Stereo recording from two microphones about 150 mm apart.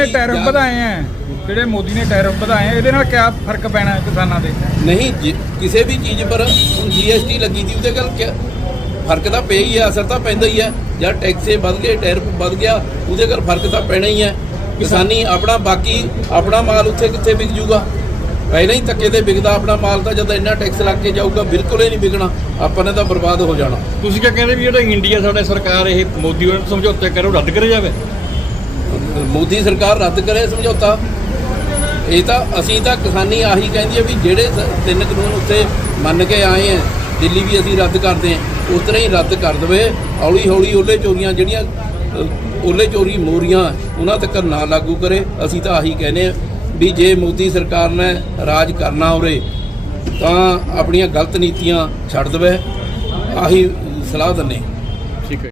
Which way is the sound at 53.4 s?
35° right (ahead or behind).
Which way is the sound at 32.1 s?
Centre (ahead or behind).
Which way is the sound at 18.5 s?
Centre (ahead or behind).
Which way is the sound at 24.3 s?
40° right (ahead or behind).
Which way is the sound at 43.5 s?
5° right (ahead or behind).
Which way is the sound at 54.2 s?
Centre (ahead or behind).